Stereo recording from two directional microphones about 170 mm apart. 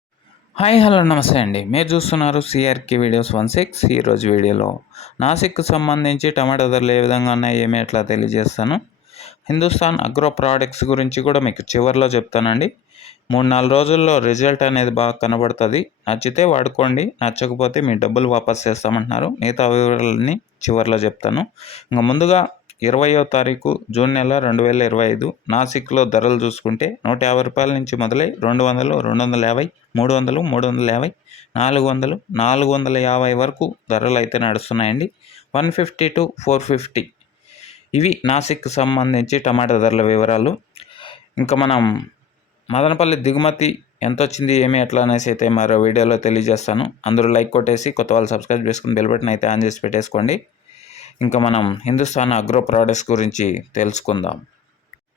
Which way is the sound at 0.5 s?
35° left (ahead or behind).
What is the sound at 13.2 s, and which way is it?
Speech, 25° left (ahead or behind).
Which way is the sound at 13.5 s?
35° left (ahead or behind).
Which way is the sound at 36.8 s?
40° left (ahead or behind).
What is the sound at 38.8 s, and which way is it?
Speech, 25° left (ahead or behind).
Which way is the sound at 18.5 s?
40° left (ahead or behind).